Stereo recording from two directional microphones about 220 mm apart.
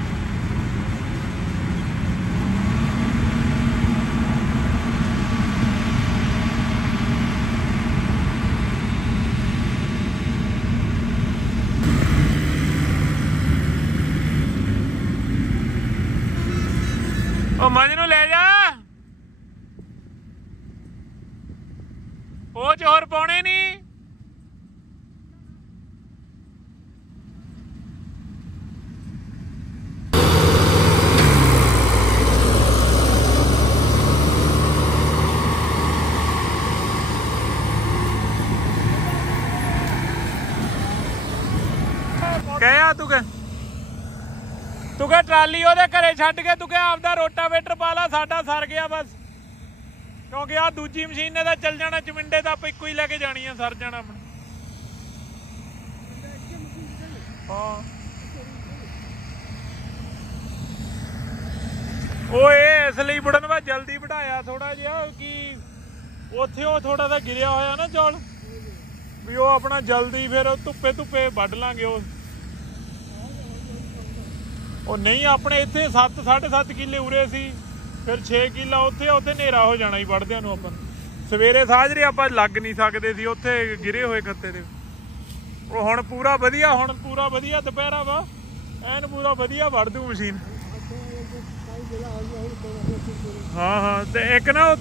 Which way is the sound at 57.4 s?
40° left (ahead or behind).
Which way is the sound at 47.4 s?
5° left (ahead or behind).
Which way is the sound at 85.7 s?
15° right (ahead or behind).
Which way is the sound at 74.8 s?
25° right (ahead or behind).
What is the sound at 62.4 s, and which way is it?
Speech, 10° right (ahead or behind).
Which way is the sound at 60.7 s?
20° left (ahead or behind).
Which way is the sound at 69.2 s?
15° right (ahead or behind).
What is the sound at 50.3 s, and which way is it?
Speech, 10° left (ahead or behind).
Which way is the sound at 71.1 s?
30° right (ahead or behind).